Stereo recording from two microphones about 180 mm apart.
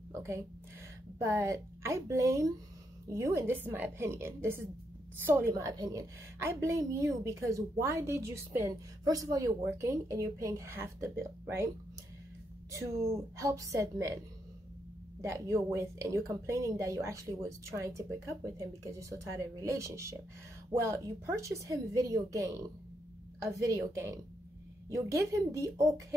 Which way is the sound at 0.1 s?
15° right (ahead or behind).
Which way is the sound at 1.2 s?
15° right (ahead or behind).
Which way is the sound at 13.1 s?
20° right (ahead or behind).